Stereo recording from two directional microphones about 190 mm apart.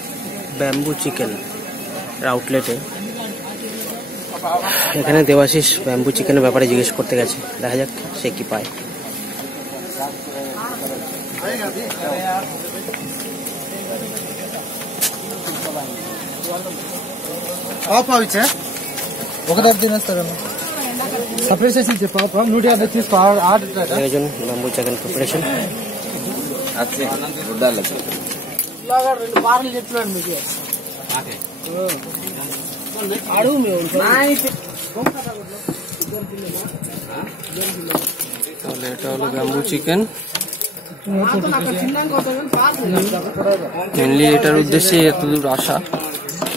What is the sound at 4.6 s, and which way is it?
Speech, 10° right (ahead or behind).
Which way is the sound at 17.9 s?
Centre (ahead or behind).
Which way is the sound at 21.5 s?
50° right (ahead or behind).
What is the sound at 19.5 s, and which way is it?
Speech, 25° left (ahead or behind).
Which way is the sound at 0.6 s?
Centre (ahead or behind).